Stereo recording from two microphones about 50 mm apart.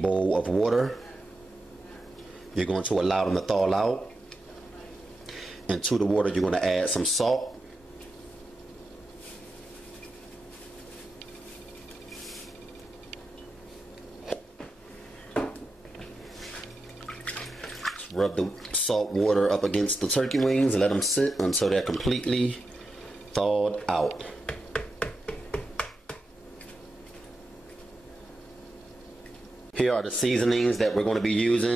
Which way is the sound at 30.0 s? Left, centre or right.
Centre.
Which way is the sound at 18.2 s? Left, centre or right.
Centre.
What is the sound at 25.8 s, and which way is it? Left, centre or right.
Finger snapping, centre.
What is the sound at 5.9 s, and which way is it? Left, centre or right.
Speech, centre.